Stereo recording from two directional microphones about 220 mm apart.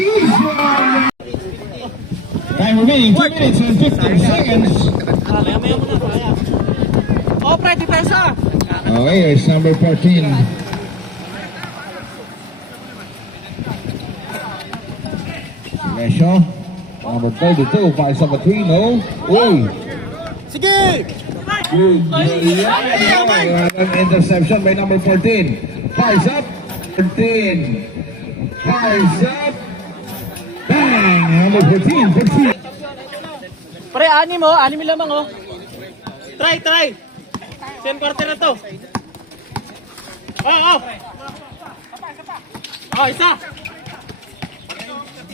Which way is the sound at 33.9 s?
15° right (ahead or behind).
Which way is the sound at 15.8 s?
30° left (ahead or behind).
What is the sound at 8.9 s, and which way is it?
Speech, 50° left (ahead or behind).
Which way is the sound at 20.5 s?
20° right (ahead or behind).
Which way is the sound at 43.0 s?
25° left (ahead or behind).